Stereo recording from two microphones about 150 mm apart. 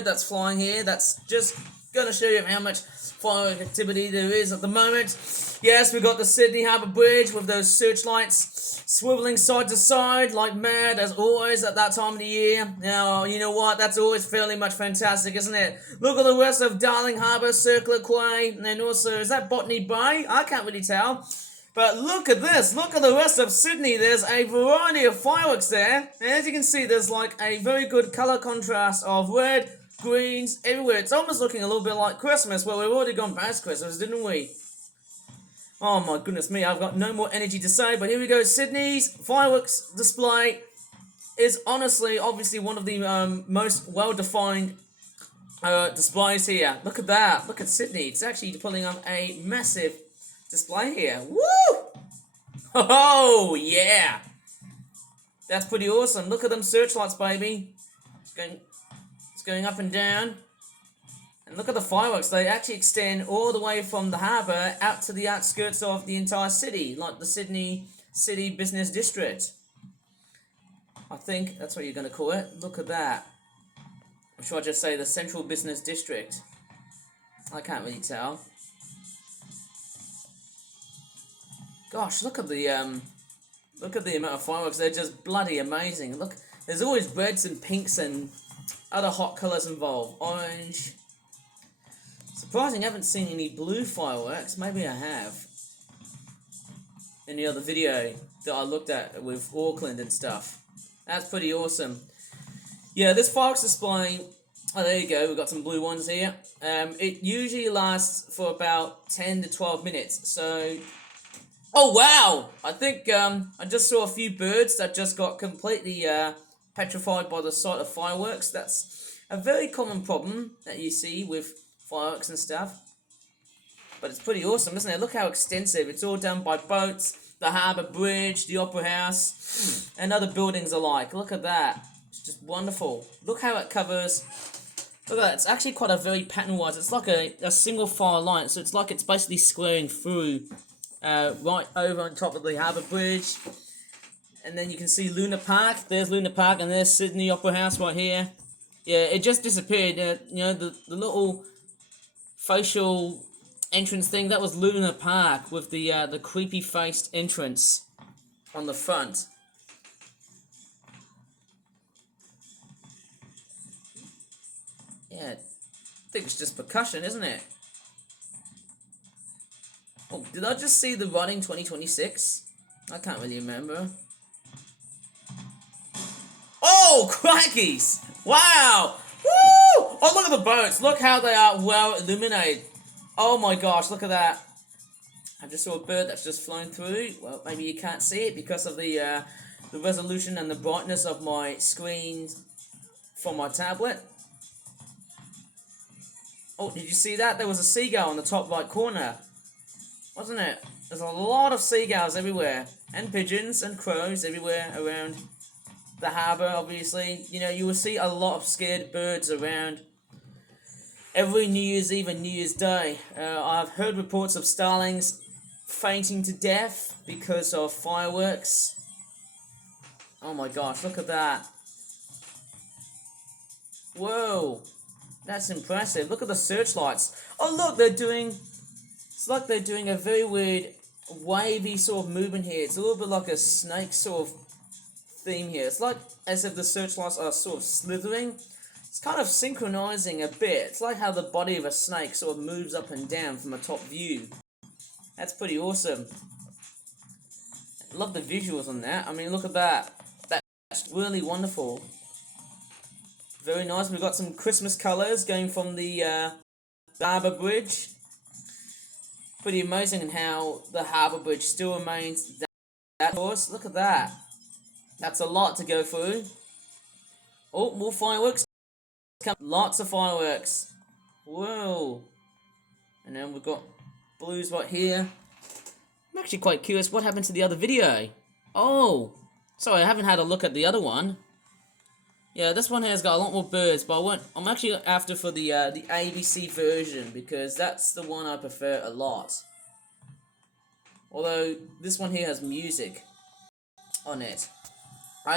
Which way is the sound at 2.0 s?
20° left (ahead or behind).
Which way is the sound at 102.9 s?
15° left (ahead or behind).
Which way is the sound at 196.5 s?
15° left (ahead or behind).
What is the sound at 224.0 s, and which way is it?
Speech, 15° left (ahead or behind).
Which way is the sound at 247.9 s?
15° left (ahead or behind).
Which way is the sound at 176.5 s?
15° left (ahead or behind).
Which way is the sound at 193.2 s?
15° left (ahead or behind).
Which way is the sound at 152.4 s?
40° left (ahead or behind).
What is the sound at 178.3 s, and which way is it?
Speech, 10° left (ahead or behind).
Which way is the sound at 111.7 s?
15° left (ahead or behind).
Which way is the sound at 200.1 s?
15° left (ahead or behind).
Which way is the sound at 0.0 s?
25° left (ahead or behind).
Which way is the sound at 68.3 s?
15° left (ahead or behind).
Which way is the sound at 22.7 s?
15° left (ahead or behind).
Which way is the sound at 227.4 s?
20° left (ahead or behind).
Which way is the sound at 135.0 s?
45° left (ahead or behind).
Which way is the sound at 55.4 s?
15° left (ahead or behind).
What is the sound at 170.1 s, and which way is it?
Speech, 15° left (ahead or behind).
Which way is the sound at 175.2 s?
30° left (ahead or behind).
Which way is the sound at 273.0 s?
15° left (ahead or behind).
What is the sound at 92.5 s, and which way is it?
Speech, 20° left (ahead or behind).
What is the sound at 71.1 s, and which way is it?
A man's voice, 15° left (ahead or behind).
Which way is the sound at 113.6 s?
15° left (ahead or behind).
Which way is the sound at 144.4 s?
15° left (ahead or behind).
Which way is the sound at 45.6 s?
15° left (ahead or behind).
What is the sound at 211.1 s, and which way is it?
Speech, 15° left (ahead or behind).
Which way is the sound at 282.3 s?
40° left (ahead or behind).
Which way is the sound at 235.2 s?
20° left (ahead or behind).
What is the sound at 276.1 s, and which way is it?
Speech, 60° left (ahead or behind).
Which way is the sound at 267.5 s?
15° left (ahead or behind).